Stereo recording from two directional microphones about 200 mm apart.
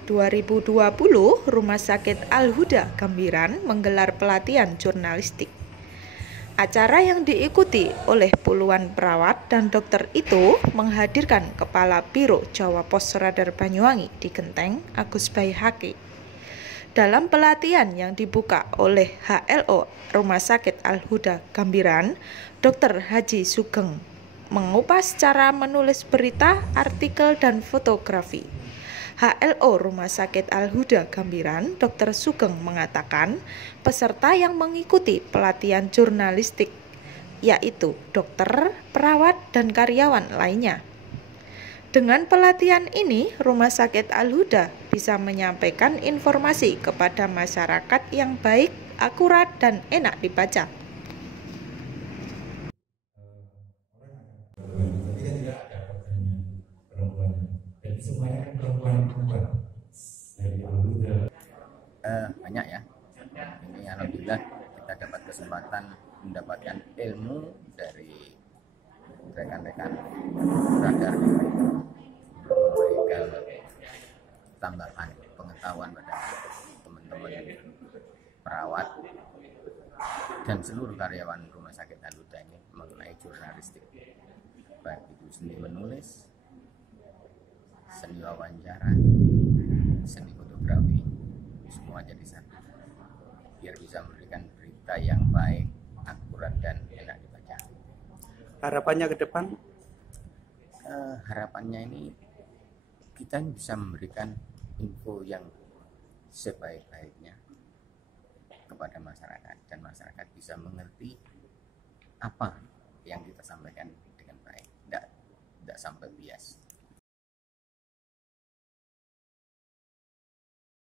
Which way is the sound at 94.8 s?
Centre (ahead or behind).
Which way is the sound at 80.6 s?
5° left (ahead or behind).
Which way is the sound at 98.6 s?
5° left (ahead or behind).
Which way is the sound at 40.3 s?
55° right (ahead or behind).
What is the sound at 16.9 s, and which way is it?
A woman's voice, 55° right (ahead or behind).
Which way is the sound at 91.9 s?
5° left (ahead or behind).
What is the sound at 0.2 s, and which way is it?
A woman's voice, 55° right (ahead or behind).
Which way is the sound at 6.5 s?
55° right (ahead or behind).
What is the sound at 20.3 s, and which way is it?
A woman's voice, 55° right (ahead or behind).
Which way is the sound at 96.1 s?
5° left (ahead or behind).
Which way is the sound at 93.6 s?
5° left (ahead or behind).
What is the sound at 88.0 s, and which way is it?
Speech, 5° left (ahead or behind).